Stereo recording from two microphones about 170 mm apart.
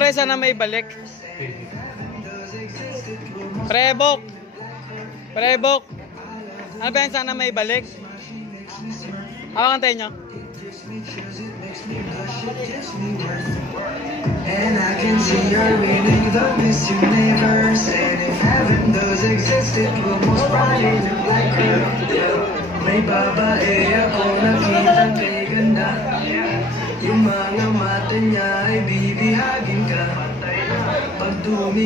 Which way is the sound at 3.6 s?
20° left (ahead or behind).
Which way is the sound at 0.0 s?
20° left (ahead or behind).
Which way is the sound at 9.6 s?
20° left (ahead or behind).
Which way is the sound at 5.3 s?
25° left (ahead or behind).